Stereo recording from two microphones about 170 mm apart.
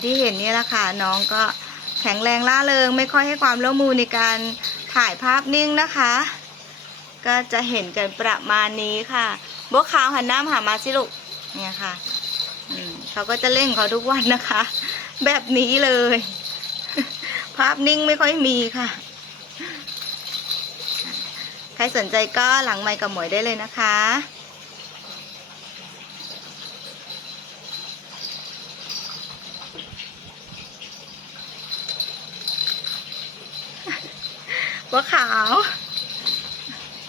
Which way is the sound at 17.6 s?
20° right (ahead or behind).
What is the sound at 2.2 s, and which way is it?
Speech, 15° right (ahead or behind).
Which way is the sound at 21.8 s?
15° right (ahead or behind).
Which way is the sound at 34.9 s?
15° right (ahead or behind).